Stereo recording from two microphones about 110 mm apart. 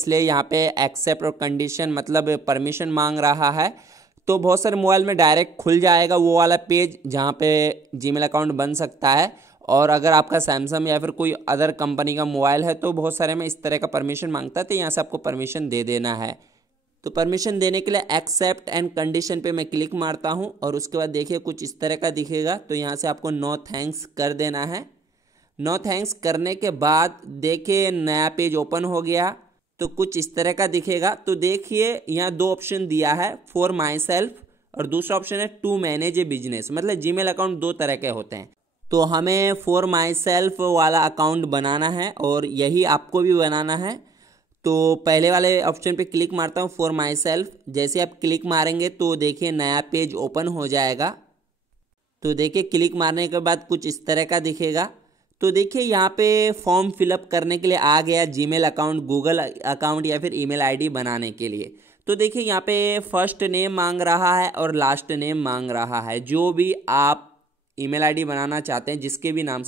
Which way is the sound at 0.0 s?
30° right (ahead or behind).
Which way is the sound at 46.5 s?
30° right (ahead or behind).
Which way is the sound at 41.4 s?
40° right (ahead or behind).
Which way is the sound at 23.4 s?
35° right (ahead or behind).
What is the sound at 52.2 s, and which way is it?
Speech, 35° right (ahead or behind).